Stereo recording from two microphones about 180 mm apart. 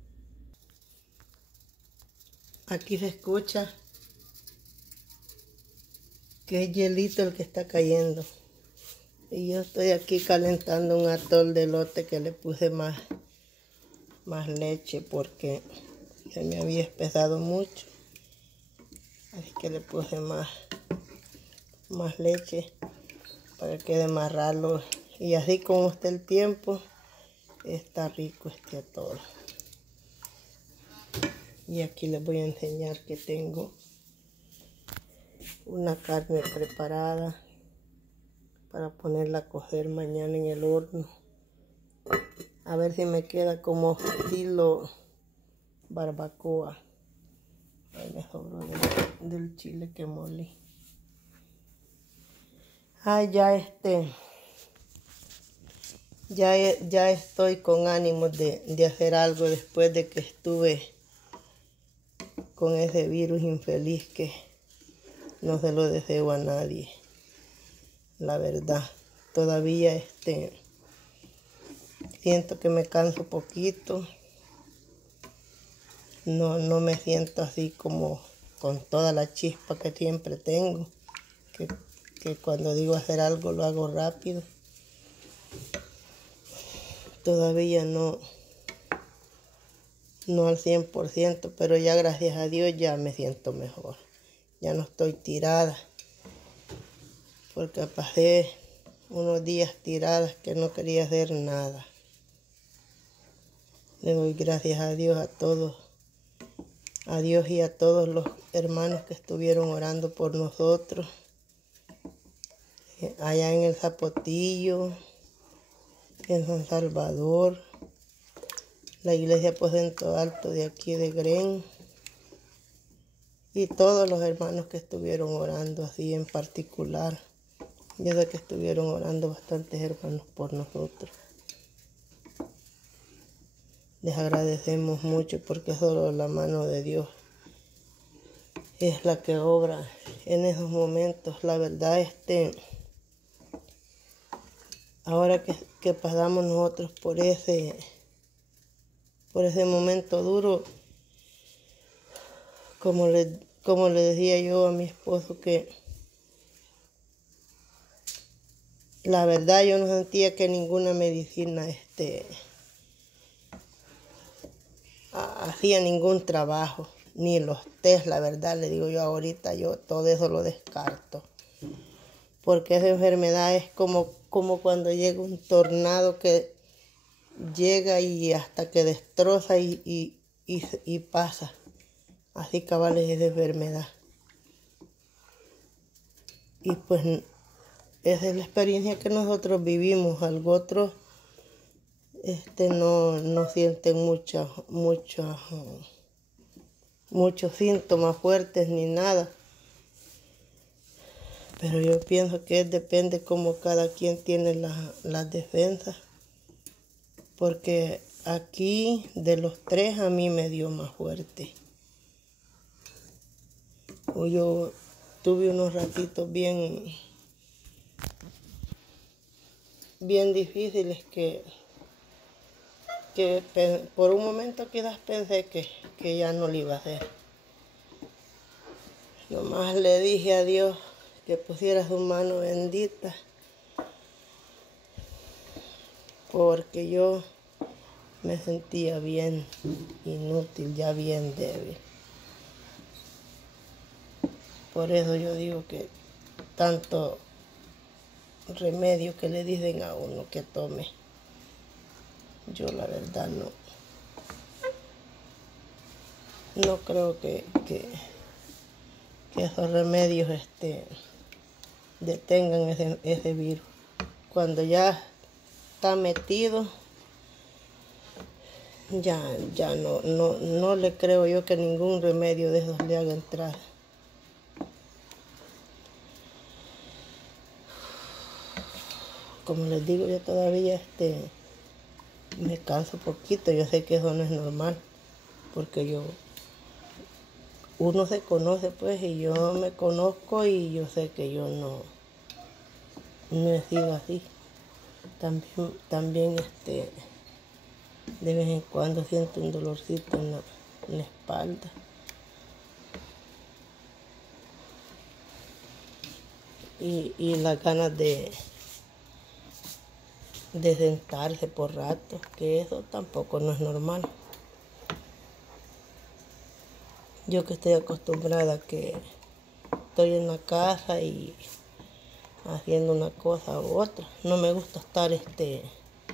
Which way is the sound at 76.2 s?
10° left (ahead or behind).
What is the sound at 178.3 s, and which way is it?
Speech, 10° left (ahead or behind).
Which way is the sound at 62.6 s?
10° left (ahead or behind).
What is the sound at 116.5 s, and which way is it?
Speech, 5° right (ahead or behind).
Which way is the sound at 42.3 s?
20° right (ahead or behind).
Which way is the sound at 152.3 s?
10° right (ahead or behind).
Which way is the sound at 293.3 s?
10° right (ahead or behind).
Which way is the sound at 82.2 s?
10° left (ahead or behind).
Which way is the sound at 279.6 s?
5° right (ahead or behind).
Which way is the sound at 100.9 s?
5° left (ahead or behind).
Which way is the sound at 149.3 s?
10° left (ahead or behind).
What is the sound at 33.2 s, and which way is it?
Speech, centre (ahead or behind).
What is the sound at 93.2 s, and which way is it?
Speech, centre (ahead or behind).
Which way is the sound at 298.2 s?
5° left (ahead or behind).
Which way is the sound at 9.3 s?
5° right (ahead or behind).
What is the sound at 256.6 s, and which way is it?
Speech, 5° right (ahead or behind).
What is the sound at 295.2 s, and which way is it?
Speech, 15° right (ahead or behind).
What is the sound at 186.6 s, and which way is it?
Speech, centre (ahead or behind).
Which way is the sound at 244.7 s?
5° right (ahead or behind).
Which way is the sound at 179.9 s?
60° left (ahead or behind).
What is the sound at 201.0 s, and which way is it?
Speech, 5° left (ahead or behind).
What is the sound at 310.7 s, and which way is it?
Speech, centre (ahead or behind).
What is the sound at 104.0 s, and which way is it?
Speech, 10° left (ahead or behind).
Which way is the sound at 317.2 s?
10° left (ahead or behind).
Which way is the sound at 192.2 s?
15° left (ahead or behind).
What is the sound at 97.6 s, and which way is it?
Speech, 5° left (ahead or behind).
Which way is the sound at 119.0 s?
5° left (ahead or behind).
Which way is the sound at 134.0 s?
Centre (ahead or behind).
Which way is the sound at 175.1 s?
20° left (ahead or behind).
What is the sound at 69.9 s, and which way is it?
Speech, 5° left (ahead or behind).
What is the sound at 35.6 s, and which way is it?
Speech, 15° right (ahead or behind).